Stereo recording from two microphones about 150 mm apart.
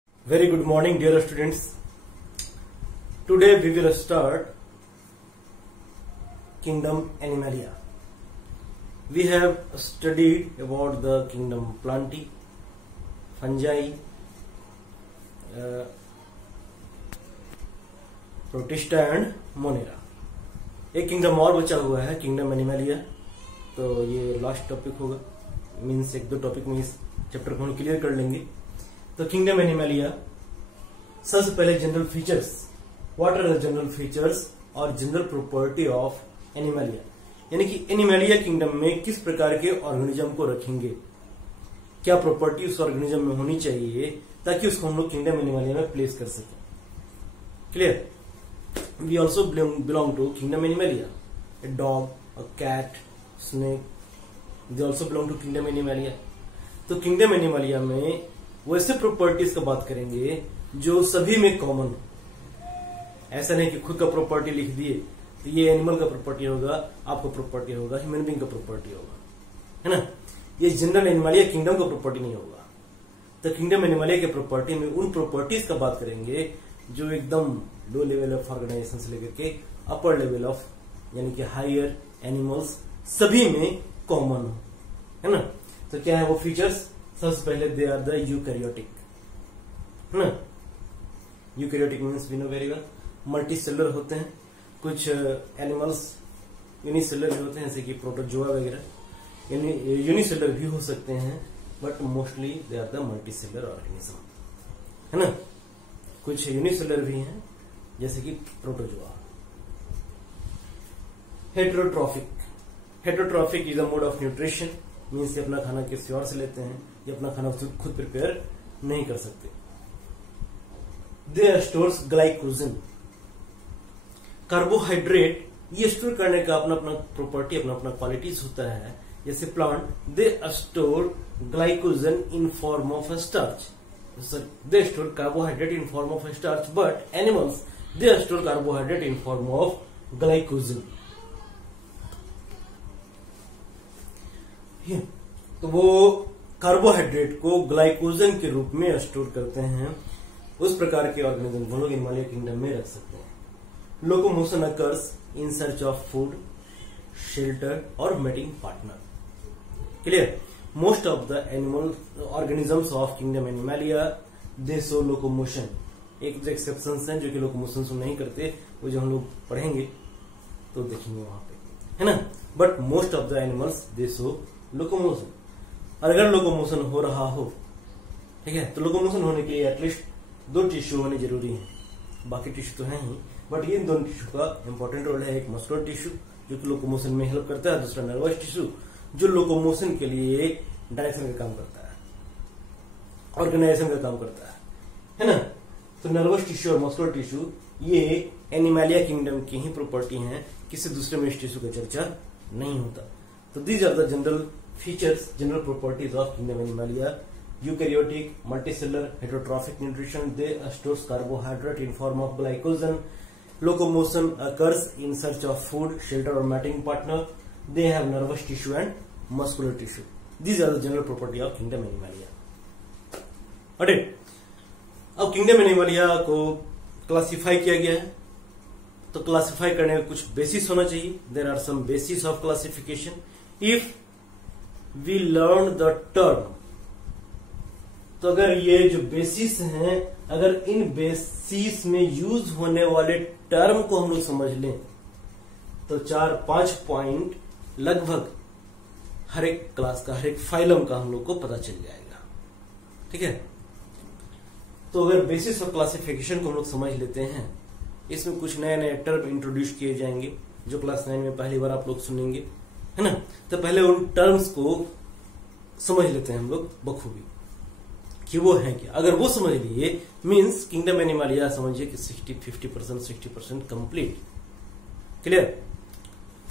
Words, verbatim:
Very good morning, dear students. Today we will start Kingdom Animalia. We have studied about the Kingdom Plantae, Fungi, uh, Protista and Monera. एक kingdom और बचा हुआ है, kingdom Animalia. तो ये last topic होगा, means एक दो टॉपिक में इस चैप्टर को हम क्लियर कर लेंगे. तो किंगडम एनिमलिया, सबसे पहले general features. What are the general features और जनरल प्रॉपर्टी ऑफ एनिमलिया, यानी कि एनिमलिया किंगडम में किस प्रकार के ऑर्गेनिज्म को रखेंगे, क्या प्रॉपर्टी उस ऑर्गेनिज्म में होनी चाहिए ताकि उसको हम लोग किंगडम एनिमलिया में प्लेस कर सकें. Clear. We also belong to kingdom Animalia. A dog, a cat, snake, they also belong to kingdom Animalia. तो किंगडम एनिमलिया में वैसे प्रॉपर्टीज का बात करेंगे जो सभी में कॉमन हो. ऐसा नहीं कि खुद का प्रॉपर्टी लिख दिए तो ये एनिमल का प्रॉपर्टी होगा, आपका प्रॉपर्टी होगा, ह्यूमन बीइंग का प्रॉपर्टी होगा, है ना. ये जनरल एनिमलिया किंगडम का प्रॉपर्टी नहीं होगा. तो किंगडम एनिमलिया के प्रॉपर्टी में उन प्रॉपर्टीज का बात करेंगे जो एकदम लो लेवल ऑफ ऑर्गेनाइजेशन से लेकर के अपर लेवल ऑफ यानी कि हायर एनिमल्स सभी में कॉमन हो, है ना. तो क्या है वो फीचर्स? सबसे पहले दे आर द यूकैरियोटिक, है ना. Eukaryotic means we know very well, multicellular होते हैं. कुछ एनिमल्स यूनिसेलुलर भी होते हैं, जैसे कि प्रोटोजोआ वगैरह, यानी यूनिसेलुलर भी हो सकते हैं, but mostly they are the multicellular organism, है ना. कुछ यूनिसेलुलर भी हैं, जैसे कि protozoa. Heterotrophic. Heterotrophic is a mode of nutrition, means अपना खाना किसी और से लेते हैं, ये अपना खाना खुद प्रिपेयर नहीं कर सकते. दे स्टोर्स ग्लाइकोजन, कार्बोहाइड्रेट. ये स्टोर करने का अपना अपना प्रॉपर्टी, अपना अपना क्वालिटीज होता है. जैसे plant, they store glycogen in form of starch. They store carbohydrate in form of starch, but animals they store carbohydrate in form of glycogen. तो वो कार्बोहाइड्रेट को ग्लाइकोजन के रूप में स्टोर करते हैं. उस प्रकार के ऑर्गेनिज्म को लोग एनिमलिया किंगडम में रख सकते हैं. Locomotion occurs in search of food, shelter और mating partner. Clear. Most of the animal organisms of kingdom Animalia they show locomotion. एक जो एक्सेप्शंस हैं जो कि लोकोमोशन से नहीं करते, वो जो हम लोग पढ़ेंगे तो देखेंगे वहां पे, है ना. But most of the animals they show locomotion. अगर लोकोमोशन हो रहा हो, ठीक है, तो लोकोमोशन होने के लिए एटलीस्ट दो टिश्यू होने जरूरी है. बाकी टिश्यू तो है ही, बट ये दोनों टिश्यू का इंपॉर्टेंट रोल है. एक मस्कुलर टिश्यू जो कि लोकोमोशन में हेल्प करता है, दूसरा नर्वस टिश्यू जो लोकोमोशन के लिए डायरेक्शन का काम करता है, ऑर्गेनाइजेशन का काम करता है, है ना. तो नर्वस टिश्यू और मस्कुलर टिश्यू ये एनिमलिया किंगडम की ही प्रॉपर्टी है, किसी दूसरे में इस टिश्यू का चर्चा नहीं होता. तो these are the general features, general properties of kingdom Animalia. Eukaryotic, multicellular, heterotrophic nutrition. They stores carbohydrate in form of glycogen. Locomotion occurs in search of food, shelter or mating partner. They have nervous tissue and muscular tissue. These are the general property of Kingdom Animalia. Got it? अब Kingdom Animalia को classify किया गया है, तो classify करने का कुछ basis होना चाहिए. There are some basis of classification. If we learn the term, तो अगर ये जो बेसिस हैं, अगर इन बेसिस में यूज होने वाले टर्म को हम लोग समझ लें, तो चार पांच पॉइंट लगभग हर एक क्लास का, हर एक फाइलम का हम लोग को पता चल जाएगा. ठीक है. तो अगर बेसिस ऑफ क्लासिफिकेशन को हम लोग समझ लेते हैं, इसमें कुछ नए नए टर्म इंट्रोड्यूस किए जाएंगे जो क्लास नाइन में पहली बार आप लोग सुनेंगे, है ना. तो पहले उन टर्म्स को समझ लेते हैं हम लोग बखूबी कि वो है क्या. अगर वो समझ लिए, मीन्स किंगडम एनिमलिया समझिए कि sixty fifty percent sixty percent complete. Clear.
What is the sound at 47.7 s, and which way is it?
A man's voice, 10° right (ahead or behind).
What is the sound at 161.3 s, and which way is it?
Speech, 15° right (ahead or behind).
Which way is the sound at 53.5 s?
10° right (ahead or behind).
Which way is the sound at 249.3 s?
Centre (ahead or behind).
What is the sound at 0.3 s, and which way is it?
Speech, 10° right (ahead or behind).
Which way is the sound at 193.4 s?
10° right (ahead or behind).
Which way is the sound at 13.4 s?
5° right (ahead or behind).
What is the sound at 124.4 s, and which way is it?
Speech, centre (ahead or behind).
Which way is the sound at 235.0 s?
10° right (ahead or behind).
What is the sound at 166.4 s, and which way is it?
Speech, 15° right (ahead or behind).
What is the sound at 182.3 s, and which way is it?
Speech, 15° right (ahead or behind).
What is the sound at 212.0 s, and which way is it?
Speech, 15° right (ahead or behind).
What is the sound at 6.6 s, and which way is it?
Speech, 20° right (ahead or behind).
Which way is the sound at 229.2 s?
Centre (ahead or behind).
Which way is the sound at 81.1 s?
15° right (ahead or behind).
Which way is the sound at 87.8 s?
15° right (ahead or behind).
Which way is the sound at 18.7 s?
10° right (ahead or behind).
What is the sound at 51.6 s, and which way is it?
A man's voice, 20° right (ahead or behind).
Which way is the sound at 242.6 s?
15° left (ahead or behind).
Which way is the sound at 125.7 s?
20° right (ahead or behind).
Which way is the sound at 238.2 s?
5° right (ahead or behind).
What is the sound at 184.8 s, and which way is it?
Speech, 20° right (ahead or behind).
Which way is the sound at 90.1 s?
15° right (ahead or behind).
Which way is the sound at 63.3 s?
10° right (ahead or behind).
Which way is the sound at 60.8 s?
15° right (ahead or behind).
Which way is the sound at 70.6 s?
15° right (ahead or behind).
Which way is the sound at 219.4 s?
25° right (ahead or behind).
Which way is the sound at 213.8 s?
20° right (ahead or behind).